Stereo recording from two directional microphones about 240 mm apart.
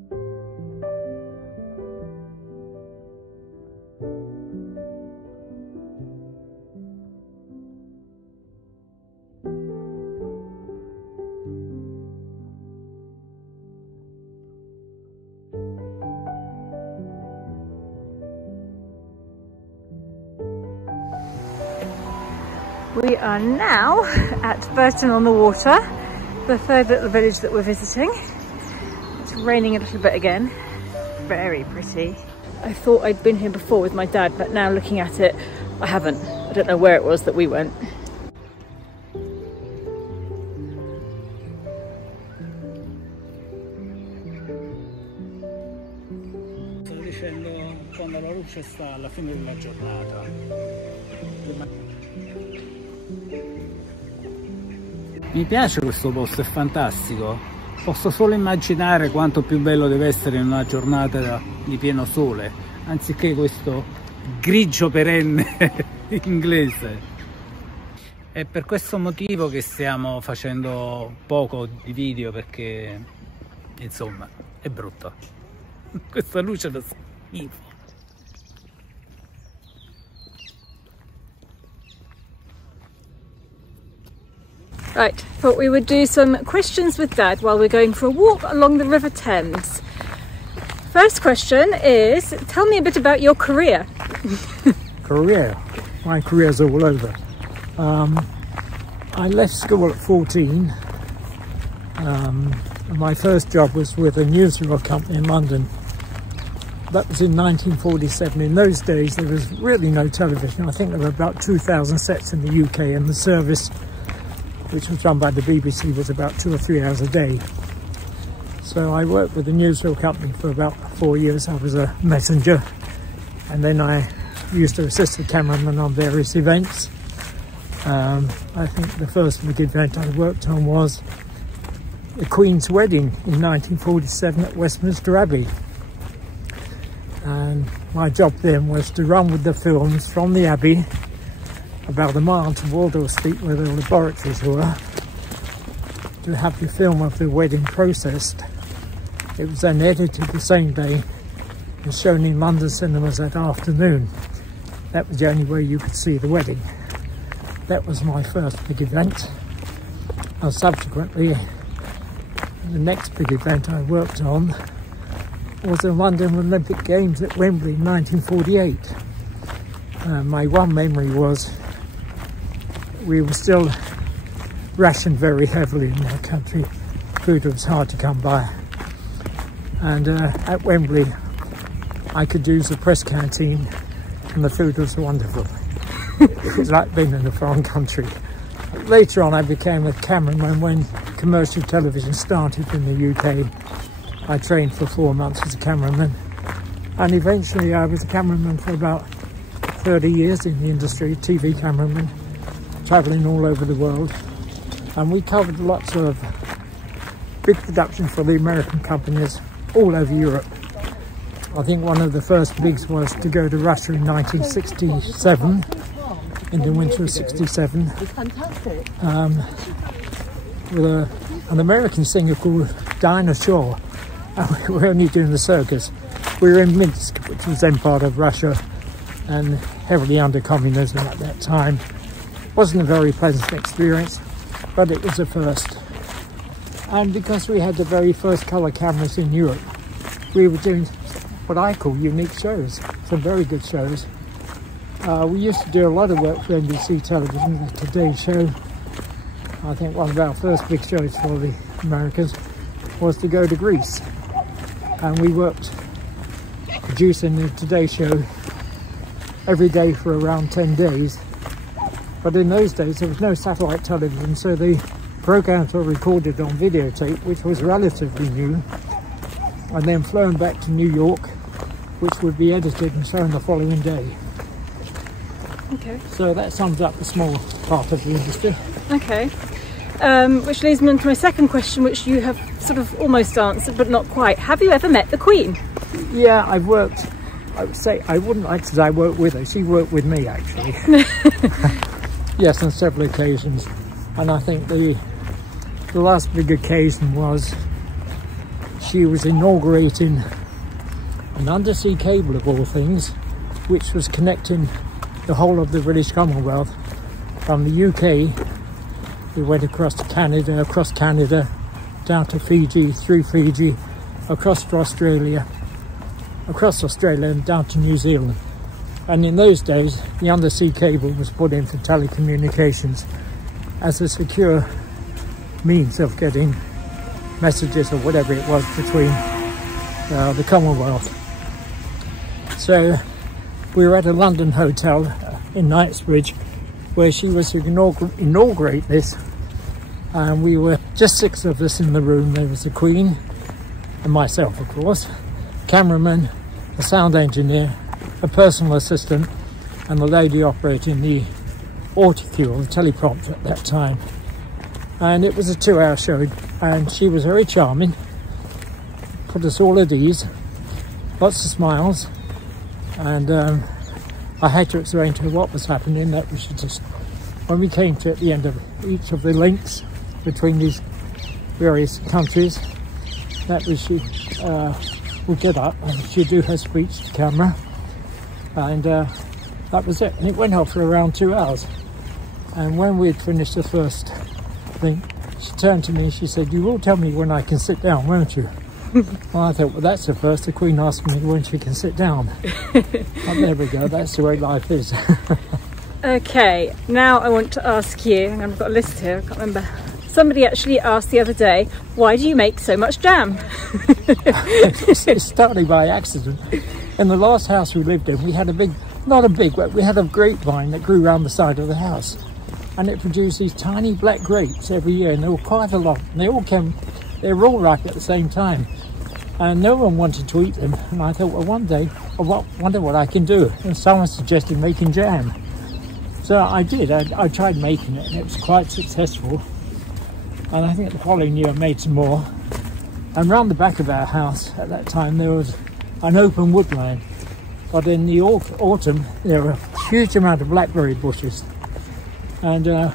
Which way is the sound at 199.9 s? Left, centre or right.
Centre.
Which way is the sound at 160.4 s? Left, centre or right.
Centre.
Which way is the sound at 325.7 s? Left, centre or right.
Centre.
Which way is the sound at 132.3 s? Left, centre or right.
Centre.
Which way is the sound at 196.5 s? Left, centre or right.
Centre.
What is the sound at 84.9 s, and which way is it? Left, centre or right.
Speech, centre.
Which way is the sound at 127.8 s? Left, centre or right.
Centre.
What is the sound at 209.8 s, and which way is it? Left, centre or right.
Speech, centre.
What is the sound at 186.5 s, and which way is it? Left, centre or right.
Speech, centre.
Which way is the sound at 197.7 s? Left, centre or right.
Centre.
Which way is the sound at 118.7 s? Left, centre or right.
Centre.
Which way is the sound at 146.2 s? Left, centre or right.
Centre.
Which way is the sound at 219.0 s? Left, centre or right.
Centre.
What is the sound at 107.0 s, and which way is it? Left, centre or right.
Speech, centre.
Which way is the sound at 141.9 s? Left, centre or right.
Centre.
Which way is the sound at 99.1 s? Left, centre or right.
Centre.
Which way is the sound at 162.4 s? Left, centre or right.
Centre.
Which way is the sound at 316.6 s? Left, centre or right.
Centre.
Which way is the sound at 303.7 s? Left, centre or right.
Centre.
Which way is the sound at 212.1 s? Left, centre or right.
Centre.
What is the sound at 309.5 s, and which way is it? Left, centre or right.
Speech, centre.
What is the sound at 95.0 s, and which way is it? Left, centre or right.
Speech, centre.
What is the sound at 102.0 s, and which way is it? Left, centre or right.
Speech, centre.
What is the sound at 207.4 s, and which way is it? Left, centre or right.
Speech, centre.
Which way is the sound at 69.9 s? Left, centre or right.
Centre.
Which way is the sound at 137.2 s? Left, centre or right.
Centre.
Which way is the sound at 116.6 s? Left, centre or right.
Centre.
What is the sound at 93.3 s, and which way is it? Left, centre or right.
Speech, centre.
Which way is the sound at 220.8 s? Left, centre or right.
Centre.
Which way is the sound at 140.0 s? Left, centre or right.
Centre.